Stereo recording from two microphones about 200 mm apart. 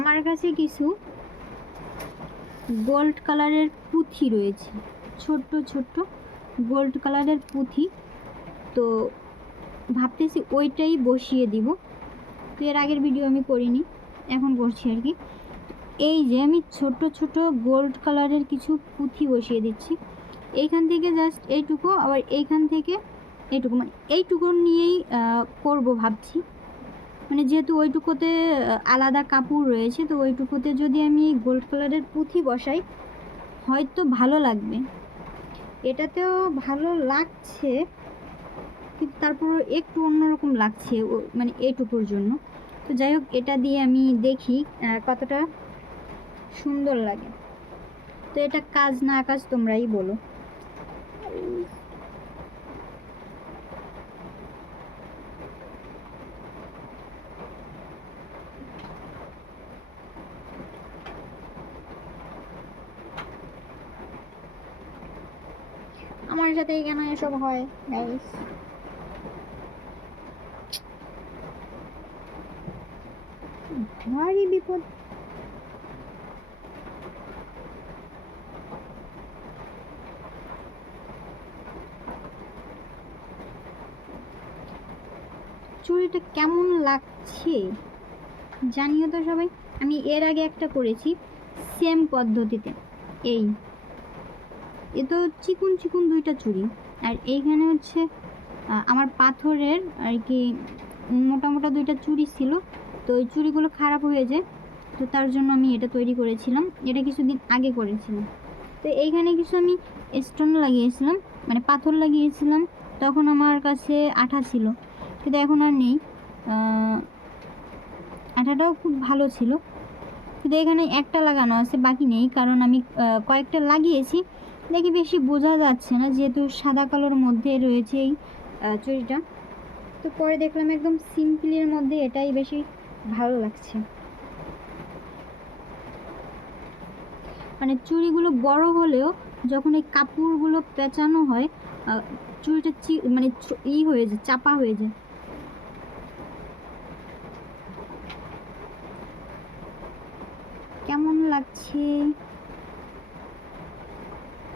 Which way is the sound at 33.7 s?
25° right (ahead or behind).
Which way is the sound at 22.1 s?
25° right (ahead or behind).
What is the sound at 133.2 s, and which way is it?
Speech, 20° right (ahead or behind).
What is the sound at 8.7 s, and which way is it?
Speech, 30° right (ahead or behind).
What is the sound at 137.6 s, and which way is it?
Speech, 25° right (ahead or behind).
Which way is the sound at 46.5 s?
20° right (ahead or behind).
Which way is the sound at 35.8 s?
25° right (ahead or behind).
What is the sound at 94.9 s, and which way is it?
A woman's voice, 25° right (ahead or behind).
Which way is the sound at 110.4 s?
25° right (ahead or behind).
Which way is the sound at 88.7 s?
25° right (ahead or behind).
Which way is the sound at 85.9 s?
25° right (ahead or behind).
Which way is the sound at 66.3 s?
25° right (ahead or behind).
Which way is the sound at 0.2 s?
25° right (ahead or behind).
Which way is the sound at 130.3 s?
20° right (ahead or behind).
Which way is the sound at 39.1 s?
25° right (ahead or behind).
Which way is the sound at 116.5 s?
30° right (ahead or behind).